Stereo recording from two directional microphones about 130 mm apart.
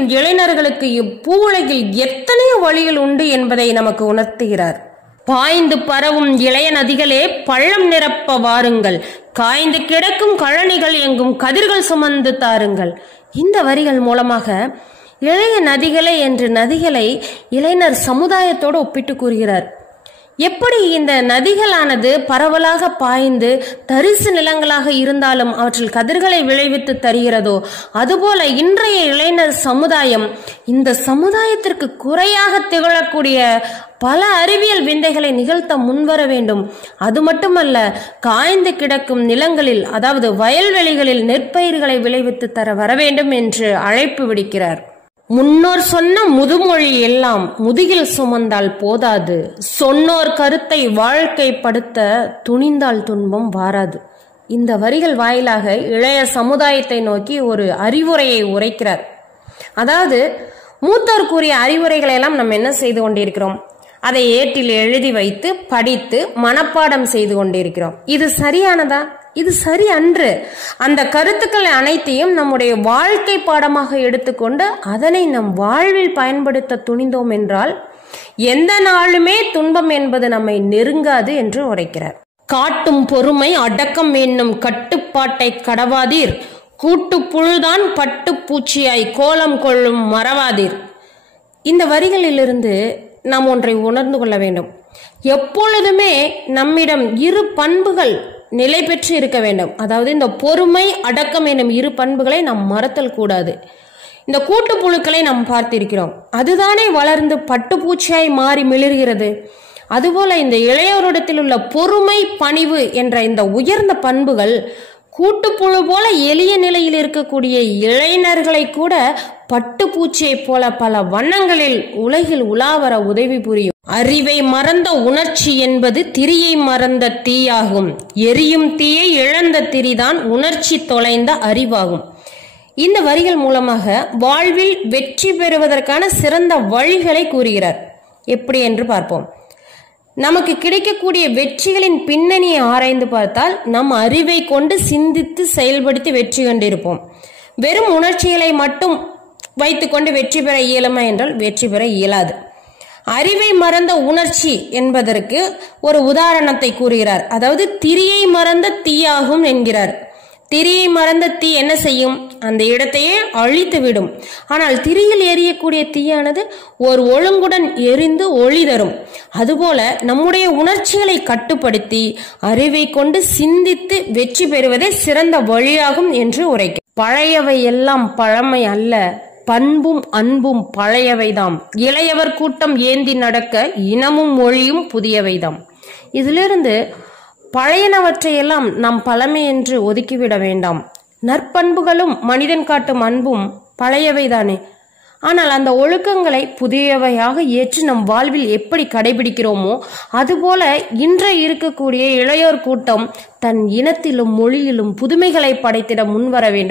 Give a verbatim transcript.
இளைஞர்களுக்கு இப்பூவுலகில் எத்தனையோ வழிகள் உண்டு என்பதை நமக்கு உணர்த்துகிறார். பாய்ந்து பரவும் இளைய நதிகளே பள்ளம் நிரப்ப வாருங்கள், காய்ந்து கிடக்கும் கழனிகள் எங்கும் கதிர்கள் சுமந்து தாருங்கள். இந்த வரிகள் மூலமாக இளைய நதிகளே என்று நதிகளை இளைஞர் சமுதாயத்தோடு ஒப்பிட்டு கூறுகிறார். எப்படி இந்த நதிகளானது பரவலாக பாய்ந்து தரிசு நிலங்களாக இருந்தாலும் அவற்றில் கதிர்களை விளைவித்து தருகிறதோ, அதுபோல இன்றைய இளைஞர் சமுதாயம் இந்த சமுதாயத்திற்கு குறையாக திகழக்கூடிய பல அறிவியல் விந்தைகளை நிகழ்த்த முன்வர வேண்டும். அது மட்டுமல்ல, காய்ந்து கிடக்கும் நிலங்களில் அதாவது வயல்வெளிகளில் நெற்பயிர்களை விளைவித்து தர வர வேண்டும் என்று அழைப்பு விடுக்கிறார். முன்னோர் சொன்ன முதுமொழி எல்லாம் முதுகில் சுமந்தால் போதாது, சொன்னோர் கருத்தை வாழ்க்கைப்படுத்த துணிந்தால் துன்பம் வாராது. இந்த வரிகள் வாயிலாக இளைய சமுதாயத்தை நோக்கி ஒரு அறிவுரையை உரைக்கிறார். அதாவது மூத்தோர் கூறிய அறிவுரைகளை எல்லாம் நம்ம என்ன செய்து கொண்டிருக்கிறோம்? அதை ஏட்டில் எழுதி வைத்து படித்து மனப்பாடம் செய்து கொண்டிருக்கிறோம். இது சரியானதா? இது சரி அன்று. அந்த கருத்துக்கள் அனைத்தையும் நம்முடைய வாழ்க்கை பாடமாக எடுத்துக்கொண்டு அதனை நம் வாழ்வில் பயன்படுத்த துணிந்தோம் என்றால் எந்த நாளுமே துன்பம் என்பது நம்மை நெருங்காது என்று உரைக்கிறார். காட்டும் பொறுமை அடக்கம் என்னும் கட்டுப்பாட்டை கடவாதீர், கூட்டு புழுதான் பட்டு பூச்சியாய் கோலம் கொள்ளும் மறவாதீர். இந்த வரிகளிலிருந்து நாம் ஒன்றை உணர்ந்து கொள்ள வேண்டும். எப்பொழுதுமே நம்மிடம் இரு பண்புகள் நிலை பெற்று இருக்க வேண்டும். அதாவது இந்த பொறுமை அடக்கம் என்னும் இரு பண்புகளை நாம் மறத்தல் கூடாது. இந்த கூட்டு புழுக்களை நாம் பார்த்திருக்கிறோம். அதுதானே வளர்ந்து பட்டுப்பூச்சியாய் மாறி மிளிர்கிறது. அதுபோல இந்த இளையோரிடத்தில் உள்ள பொறுமை பணிவு என்ற இந்த உயர்ந்த பண்புகள் கூட்டுப்புழு போல எளிய நிலையில் இருக்கக்கூடிய இளைஞர்களை கூட பட்டுப்பூச்சியை போல பல வண்ணங்களில் உலகில் உலாவர உதவி புரியும். அறிவை மறந்த உணர்ச்சி என்பது திரியை மறந்த தீயாகும், எரியும் தீயை இழந்த திரிதான் உணர்ச்சி தொலைந்த அறிவாகும். இந்த வரிகள் மூலமாக வாழ்வில் வெற்றி பெறுவதற்கான சிறந்த வழிகளை கூறுகிறார். எப்படி என்று பார்ப்போம். நமக்கு கிடைக்கக்கூடிய வெற்றிகளின் பின்னணியை ஆராய்ந்து பார்த்தால் நம் அறிவை கொண்டு சிந்தித்து செயல்படுத்தி வெற்றி கண்டிருப்போம். வெறும் உணர்ச்சிகளை மட்டும் வைத்துக்கொண்டு வெற்றி பெற இயலுமா என்றால் வெற்றி பெற இயலாது. அறிவை மறந்த உணர்ச்சி என்பதற்கு ஒரு உதாரணத்தை கூறுகிறார். அதாவது திரியை மறந்த தீயாகும் என்கிறார். திரியை மறந்த தீ என்ன செய்யும்? அந்த இடத்தையே அழித்து விடும். ஆனால் திரியில் எரியக்கூடிய தீயானது ஒரு ஒழுங்குடன் எரிந்து ஒளி தரும். அதுபோல நம்முடைய உணர்ச்சிகளை கட்டுப்படுத்தி அறிவை கொண்டு சிந்தித்து வெற்றி பெறுவதே சிறந்த வழியாகும் என்று உரைக்க. பழையவை எல்லாம் பழமை அல்ல, பண்பும் அன்பும் பழையவைதாம், இளையவர் கூட்டம் ஏந்தி நடக்க இனமும் மொழியும் புதியவைதாம். இதிலிருந்து பழையனவற்றையெல்லாம் நாம் பழமை என்று ஒதுக்கிவிட வேண்டாம். நற்பண்புகளும் மனிதன் காட்டும் அன்பும் பழையவைதானே. ஆனால் அந்த ஒழுக்கங்களை புதியவையாக ஏற்று நம் வாழ்வில் எப்படி கடைபிடிக்கிறோமோ அதுபோல இன்றைய இருக்கக்கூடிய இளையோர் கூட்டம் தன் இனத்திலும் மொழியிலும் புதுமைகளை படைத்திட முன்வர வேண்டும்.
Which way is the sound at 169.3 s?
45° left (ahead or behind).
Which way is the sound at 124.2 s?
40° left (ahead or behind).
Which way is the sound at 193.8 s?
30° left (ahead or behind).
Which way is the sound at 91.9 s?
25° left (ahead or behind).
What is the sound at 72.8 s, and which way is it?
A woman's voice, 25° left (ahead or behind).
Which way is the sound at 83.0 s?
50° left (ahead or behind).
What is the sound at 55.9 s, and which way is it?
A woman's voice, 30° left (ahead or behind).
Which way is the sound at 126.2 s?
30° left (ahead or behind).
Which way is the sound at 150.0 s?
25° left (ahead or behind).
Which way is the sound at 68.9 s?
20° left (ahead or behind).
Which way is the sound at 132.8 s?
20° left (ahead or behind).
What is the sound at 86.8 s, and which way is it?
A woman's voice, 35° left (ahead or behind).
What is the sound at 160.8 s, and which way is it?
A woman's voice, 20° left (ahead or behind).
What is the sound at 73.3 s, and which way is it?
A woman's voice, 15° left (ahead or behind).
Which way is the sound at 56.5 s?
5° left (ahead or behind).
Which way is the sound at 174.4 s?
20° left (ahead or behind).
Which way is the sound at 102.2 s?
25° left (ahead or behind).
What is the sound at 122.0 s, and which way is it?
A woman's voice, 35° left (ahead or behind).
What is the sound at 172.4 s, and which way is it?
A woman's voice, 35° left (ahead or behind).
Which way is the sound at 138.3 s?
20° left (ahead or behind).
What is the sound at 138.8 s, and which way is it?
A woman's voice, 35° left (ahead or behind).